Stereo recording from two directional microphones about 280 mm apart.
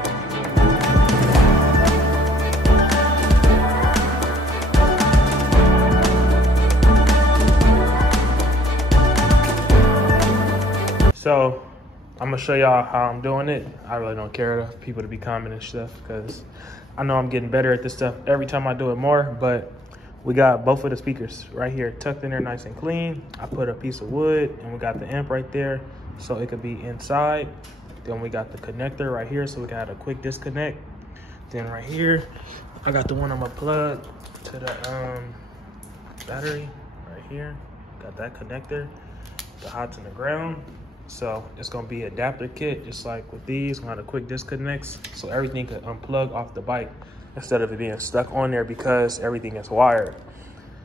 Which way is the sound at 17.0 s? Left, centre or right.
Centre.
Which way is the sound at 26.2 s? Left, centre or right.
Centre.